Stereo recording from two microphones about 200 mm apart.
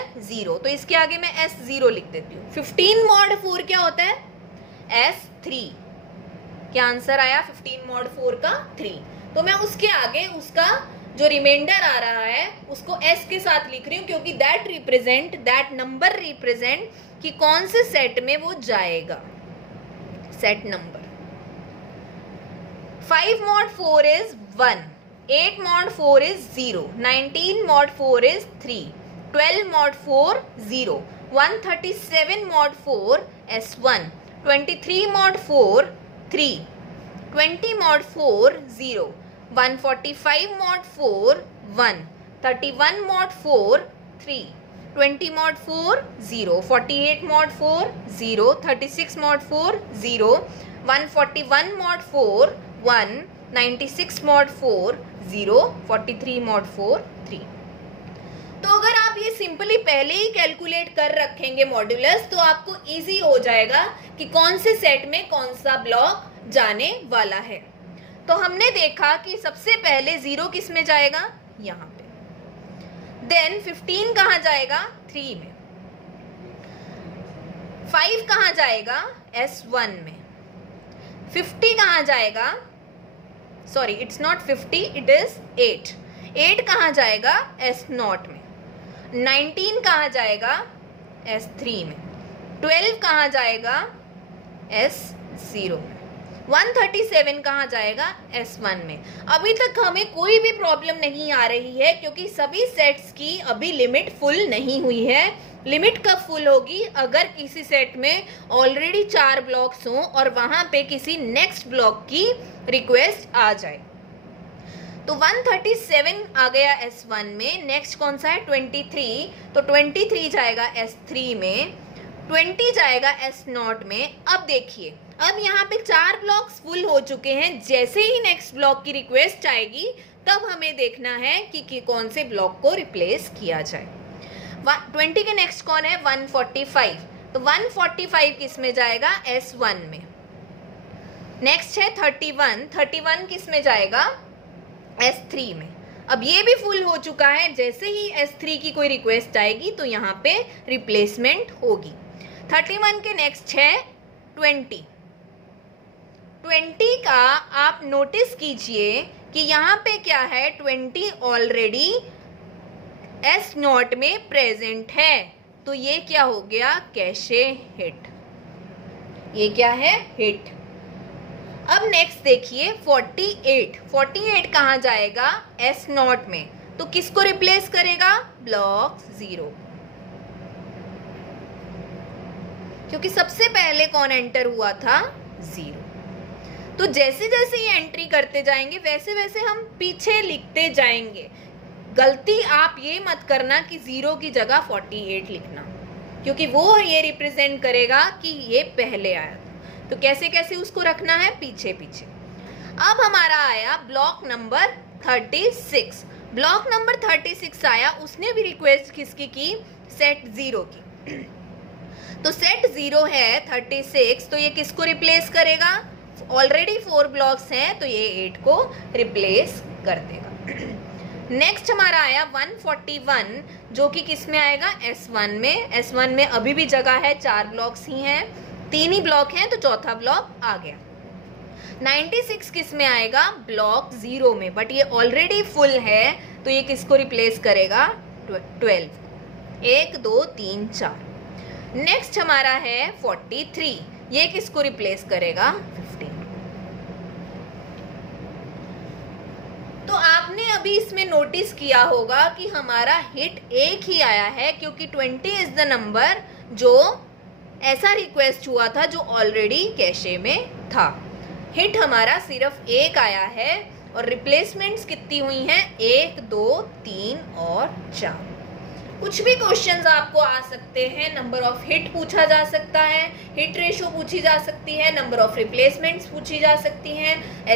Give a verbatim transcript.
Zero, तो इसके आगे मैं एस जीरो लिख देती हूँ। फिफ्टीन मॉड फोर क्या होता है? S three. क्या आंसर आया फिफ्टीन मॉड फोर का? थ्री। तो मैं उसके आगे उसका जो रिमाइंडर आ रहा है उसको एस के साथ लिख रही हूँ, क्योंकि that represent that number represent कि कौन से सेट में वो जाएगा, set number. Five mod four is one, eight mod four is zero, nineteen mod four is three, twelve mod four zero, one thirty seven mod four S one, twenty three mod four three, twenty mod four zero, one forty five mod four one, thirty one mod four three, twenty mod four zero, forty eight mod four zero, thirty six mod four zero, one forty one mod four one, ninety six mod four zero, forty three mod four three. तो अगर आप ये simply पहले ही calculate कर रखेंगे modulus, तो आपको easy हो जाएगा कि कौन से सेट में कौन सा ब्लॉक जाने वाला है। तो हमने देखा कि सबसे पहले जीरो किस में जाएगा? यहाँ पे। देन फिफ्टीन कहाँ जाएगा? थ्री में। फाइव कहाँ जाएगा? एस वन में। फिफ्टी कहाँ जाएगा? Sorry, it's not fifty, it is eight. Eight कहाँ जाएगा? एस नॉट में। नाइनटीन कहाँ जाएगा? एस थ्री में। ट्वेल्व कहाँ जाएगा? एस जीरो में। वन थर्टी सेवन कहाँ जाएगा? एस वन में। अभी तक हमें कोई भी प्रॉब्लम नहीं आ रही है, क्योंकि सभी सेट्स की अभी लिमिट फुल नहीं हुई है। लिमिट कब फुल होगी? अगर किसी सेट में ऑलरेडी चार ब्लॉक्स हों और वहां पे किसी नेक्स्ट ब्लॉक की रिक्वेस्ट आ जाए। तो वन थर्टी सेवन आ गया एस वन में। नेक्स्ट कौन सा है? Twenty three. तो ट्वेंटी थ्री जाएगा एस थ्री में, ट्वेंटी जाएगा एस नॉट में। अब देखिए, अब यहाँ पे चार ब्लॉक्स फुल हो चुके हैं। जैसे ही नेक्स्ट ब्लॉक की रिक्वेस्ट आएगी तब हमें देखना है कि, कि कौन से ब्लॉक को रिप्लेस किया जाए। ट्वेंटी के नेक्स्ट कौन है? One forty five. तो वन फोर्टी फाइव किस में जाएगा? एस वन में। नेक्स्ट है थर्टी वन। थर्टी वन किस में जाएगा? एस थ्री में। अब ये भी फुल हो चुका है। जैसे ही एस थ्री की कोई रिक्वेस्ट आएगी तो यहाँ पे रिप्लेसमेंट होगी। थर्टी वन के नेक्स्ट है ट्वेंटी। ट्वेंटी का आप नोटिस कीजिए कि यहाँ पे क्या है? ट्वेंटी ऑलरेडी एस नॉट में प्रेजेंट है, तो ये क्या हो गया? Cache hit. ये क्या है? हिट। अब नेक्स्ट देखिए फोर्टी एट। फोर्टी एट कहाँ जाएगा? एस नॉट में। तो किसको रिप्लेस करेगा? ब्लॉक जीरो, क्योंकि सबसे पहले कौन एंटर हुआ था? जीरो। तो जैसे जैसे ये एंट्री करते जाएंगे वैसे वैसे हम पीछे लिखते जाएंगे। गलती आप ये मत करना कि जीरो की जगह फोर्टी एट लिखना, क्योंकि वो ये रिप्रेजेंट करेगा कि ये पहले आया था। तो कैसे कैसे उसको रखना है? पीछे पीछे। अब हमारा आया block number thirty six. Block number thirty six आया, उसने भी रिक्वेस्ट किसकी की? सेट जीरो की। तो सेट जीरो है थर्टी सिक्स, तो ये किसको रिप्लेस करेगा? ऑलरेडी फोर ब्लॉक्स हैं, तो ये एट को रिप्लेस कर देगा। नेक्स्ट हमारा आया वन फोर्टी वन, जो कि किस में आएगा? एस वन में। एस वन में अभी भी जगह है, चार ब्लॉक्स ही हैं, तीन ही ब्लॉक हैं, तो चौथा ब्लॉक आ गया। नाइन्टी सिक्स किस में आएगा? ब्लॉक जीरो में, बट ये ऑलरेडी फुल है, तो ये किसको रिप्लेस करेगा? ट्वेल्व। एक दो तीन चार। नेक्स्ट हमारा है फोर्टी थ्री, ये किसको रिप्लेस करेगा? फिफ्टीन। तो आपने अभी इसमें नोटिस किया होगा कि हमारा हिट एक ही आया है, क्योंकि ट्वेंटी इज द नंबर जो ऐसा रिक्वेस्ट हुआ था जो ऑलरेडी कैशे में था। हिट हमारा सिर्फ एक आया है और रिप्लेसमेंट्स कितनी हुई हैं? एक, दो, तीन और चार। कुछ भी क्वेश्चंस आपको आ सकते हैं। नंबर ऑफ हिट पूछा जा सकता है, हिट रेशो पूछी जा सकती है, नंबर ऑफ रिप्लेसमेंट्स पूछी जा सकती हैं।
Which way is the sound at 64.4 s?
55° right (ahead or behind).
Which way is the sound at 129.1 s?
55° right (ahead or behind).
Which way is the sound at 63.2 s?
50° right (ahead or behind).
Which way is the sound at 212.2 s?
65° right (ahead or behind).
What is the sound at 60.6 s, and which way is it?
A woman's voice, 35° right (ahead or behind).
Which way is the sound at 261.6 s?
60° right (ahead or behind).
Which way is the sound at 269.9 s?
40° right (ahead or behind).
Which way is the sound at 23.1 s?
85° right.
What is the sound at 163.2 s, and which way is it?
A woman's voice, 65° right (ahead or behind).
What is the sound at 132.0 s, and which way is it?
A woman's voice, 35° right (ahead or behind).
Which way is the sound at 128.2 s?
40° right (ahead or behind).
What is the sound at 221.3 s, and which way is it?
A woman's voice, 65° right (ahead or behind).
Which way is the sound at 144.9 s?
70° right (ahead or behind).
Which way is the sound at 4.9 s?
70° right (ahead or behind).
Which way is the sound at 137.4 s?
90° right.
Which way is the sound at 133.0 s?
65° right (ahead or behind).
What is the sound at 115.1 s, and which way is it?
A woman's voice, 65° right (ahead or behind).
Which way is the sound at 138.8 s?
65° right (ahead or behind).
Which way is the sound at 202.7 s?
65° right (ahead or behind).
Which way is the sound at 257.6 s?
60° right (ahead or behind).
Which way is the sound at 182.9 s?
65° right (ahead or behind).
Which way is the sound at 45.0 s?
80° right.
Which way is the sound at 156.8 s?
75° right (ahead or behind).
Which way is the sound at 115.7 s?
65° right (ahead or behind).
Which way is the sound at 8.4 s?
40° right (ahead or behind).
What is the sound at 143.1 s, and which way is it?
A woman's voice, 90° right.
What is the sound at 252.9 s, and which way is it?
A woman's voice, 55° right (ahead or behind).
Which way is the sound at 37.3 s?
75° right (ahead or behind).